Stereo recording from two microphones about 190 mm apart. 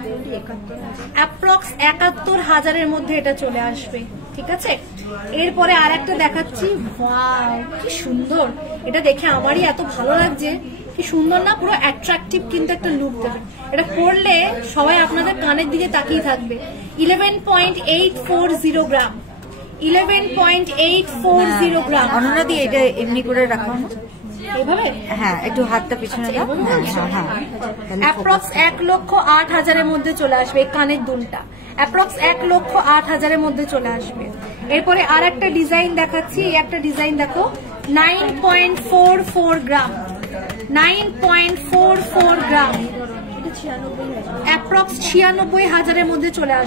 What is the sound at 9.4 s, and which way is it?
A woman's voice, 40° right (ahead or behind).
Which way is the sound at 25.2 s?
Centre (ahead or behind).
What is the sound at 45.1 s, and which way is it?
A woman's voice, 60° right (ahead or behind).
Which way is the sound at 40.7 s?
55° right (ahead or behind).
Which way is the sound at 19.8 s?
50° right (ahead or behind).